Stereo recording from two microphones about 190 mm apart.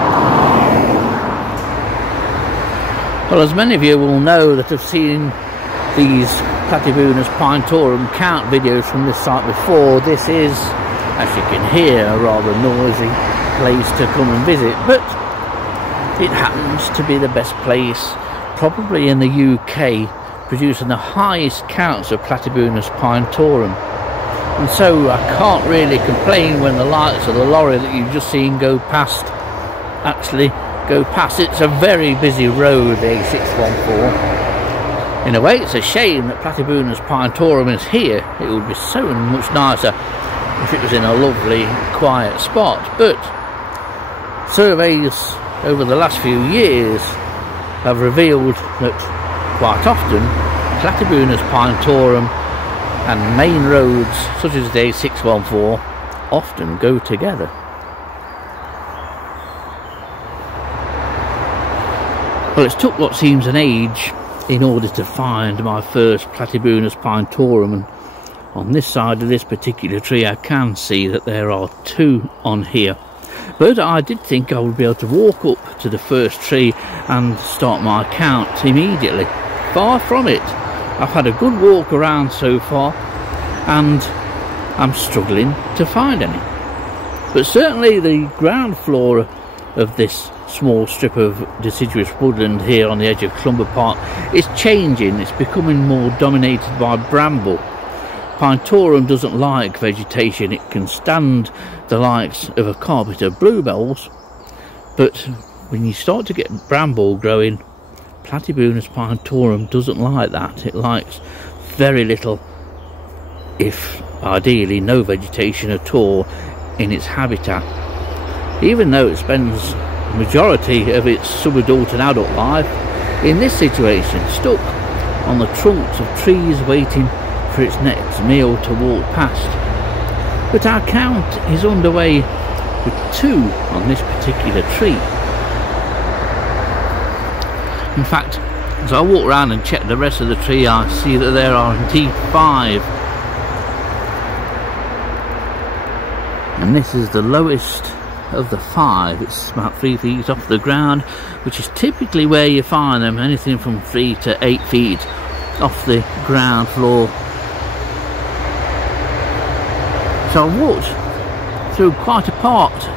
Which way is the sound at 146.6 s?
15° right (ahead or behind).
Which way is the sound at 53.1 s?
5° right (ahead or behind).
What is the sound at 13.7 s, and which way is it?
Speech, 15° right (ahead or behind).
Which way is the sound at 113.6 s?
10° right (ahead or behind).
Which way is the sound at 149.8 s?
5° right (ahead or behind).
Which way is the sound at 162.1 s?
10° right (ahead or behind).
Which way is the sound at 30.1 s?
10° right (ahead or behind).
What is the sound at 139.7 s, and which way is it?
Speech, 5° right (ahead or behind).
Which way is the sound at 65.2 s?
5° right (ahead or behind).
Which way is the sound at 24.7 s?
10° right (ahead or behind).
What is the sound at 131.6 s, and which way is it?
Speech, 5° right (ahead or behind).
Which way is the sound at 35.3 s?
5° right (ahead or behind).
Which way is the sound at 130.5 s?
15° right (ahead or behind).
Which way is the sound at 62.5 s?
Centre (ahead or behind).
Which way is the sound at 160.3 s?
15° right (ahead or behind).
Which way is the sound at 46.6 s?
10° right (ahead or behind).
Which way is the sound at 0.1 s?
25° right (ahead or behind).